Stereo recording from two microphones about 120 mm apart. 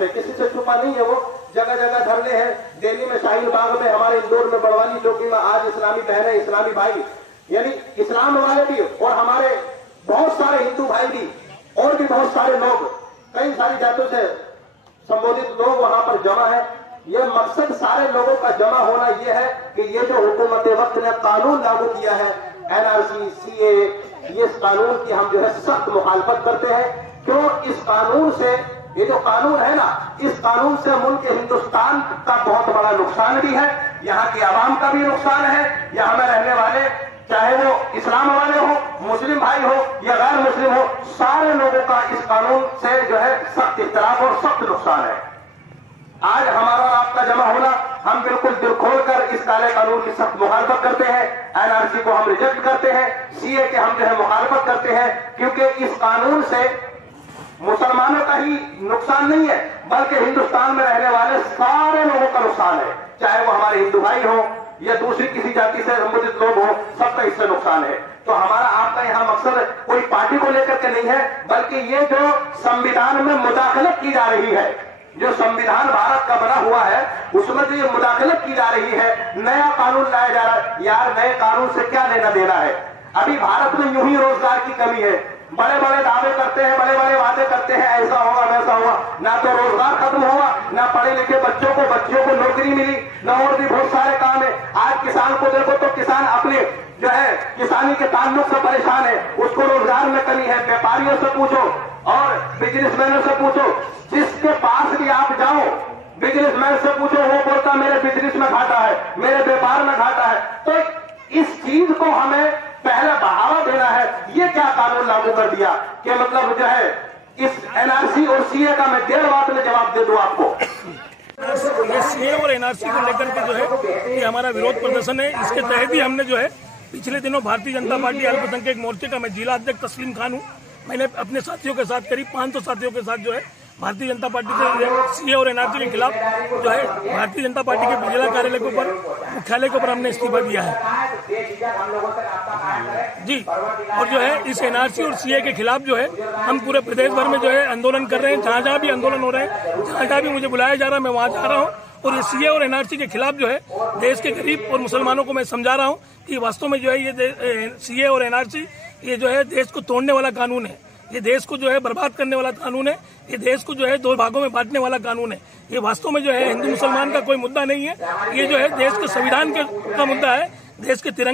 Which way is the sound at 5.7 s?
90° left.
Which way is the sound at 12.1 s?
35° left (ahead or behind).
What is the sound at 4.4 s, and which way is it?
A man's voice, 40° left (ahead or behind).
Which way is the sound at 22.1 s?
30° left (ahead or behind).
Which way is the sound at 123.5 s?
Centre (ahead or behind).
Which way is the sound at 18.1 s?
40° left (ahead or behind).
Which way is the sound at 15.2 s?
30° left (ahead or behind).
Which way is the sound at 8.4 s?
35° left (ahead or behind).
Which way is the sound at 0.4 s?
70° left (ahead or behind).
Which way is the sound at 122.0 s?
25° right (ahead or behind).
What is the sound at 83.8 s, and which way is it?
A man's voice, 30° left (ahead or behind).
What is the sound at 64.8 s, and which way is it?
A man's voice, 30° left (ahead or behind).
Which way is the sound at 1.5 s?
90° left.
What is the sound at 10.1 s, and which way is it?
A man's voice, 55° left (ahead or behind).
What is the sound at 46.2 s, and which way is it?
A man's voice, 30° left (ahead or behind).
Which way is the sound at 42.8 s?
35° left (ahead or behind).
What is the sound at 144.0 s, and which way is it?
Speech, 10° left (ahead or behind).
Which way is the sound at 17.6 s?
30° left (ahead or behind).